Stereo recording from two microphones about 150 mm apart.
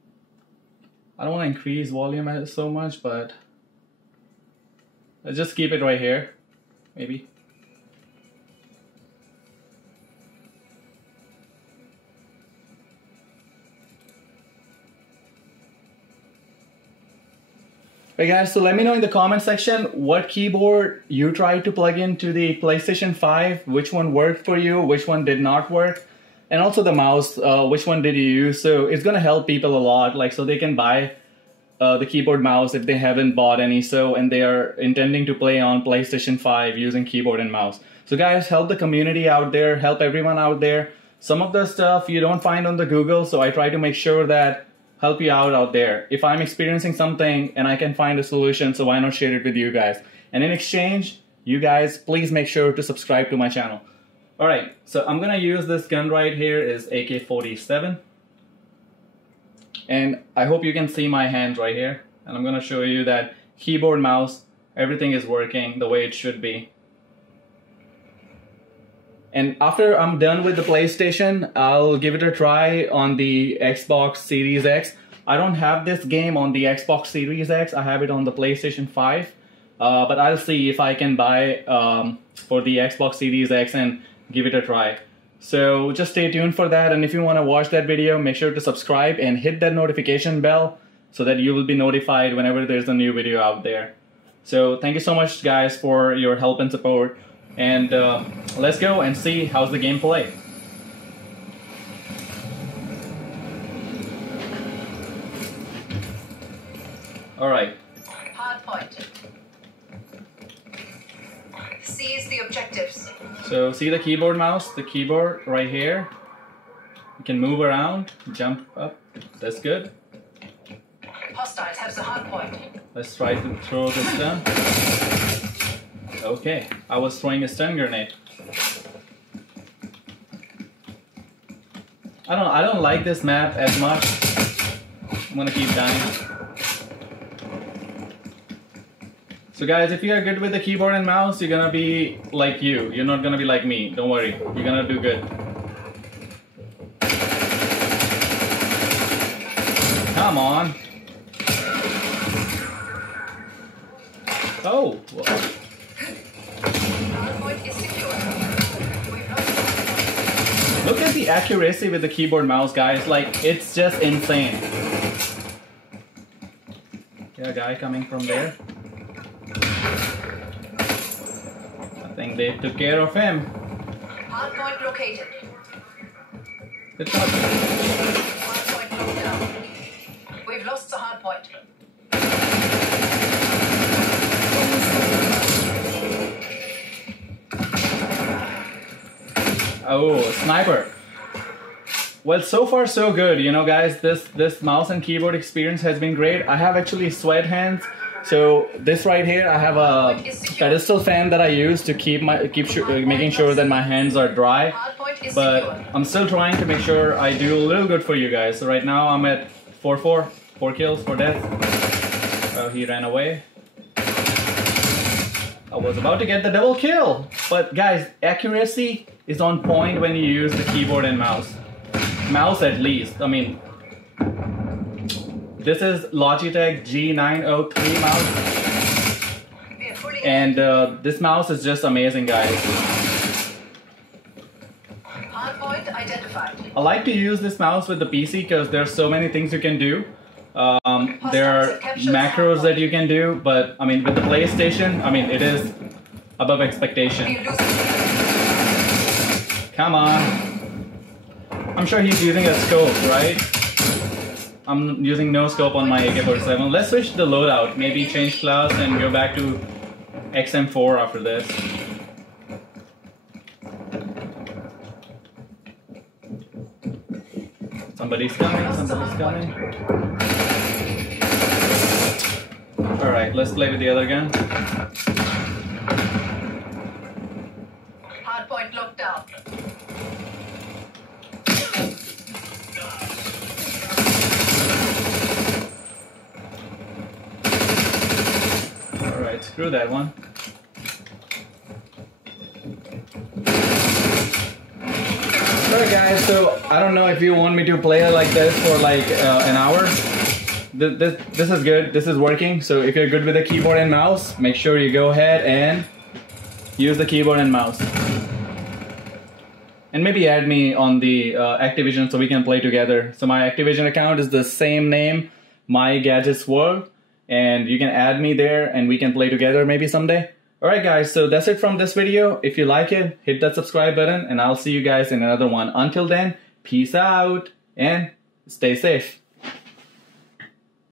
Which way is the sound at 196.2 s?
60° right (ahead or behind).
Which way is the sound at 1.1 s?
55° right (ahead or behind).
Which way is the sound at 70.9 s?
90° right.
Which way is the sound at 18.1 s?
70° right (ahead or behind).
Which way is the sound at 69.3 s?
75° right (ahead or behind).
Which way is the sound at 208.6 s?
50° right (ahead or behind).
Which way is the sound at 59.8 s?
60° right (ahead or behind).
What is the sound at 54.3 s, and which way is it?
Speech, 55° right (ahead or behind).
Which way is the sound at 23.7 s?
75° right (ahead or behind).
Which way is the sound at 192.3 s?
50° right (ahead or behind).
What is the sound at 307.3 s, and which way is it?
Speech, 60° right (ahead or behind).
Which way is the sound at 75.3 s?
60° right (ahead or behind).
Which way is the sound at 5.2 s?
65° right (ahead or behind).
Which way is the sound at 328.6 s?
75° right (ahead or behind).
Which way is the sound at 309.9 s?
60° right (ahead or behind).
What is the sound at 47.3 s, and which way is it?
Speech, 70° right (ahead or behind).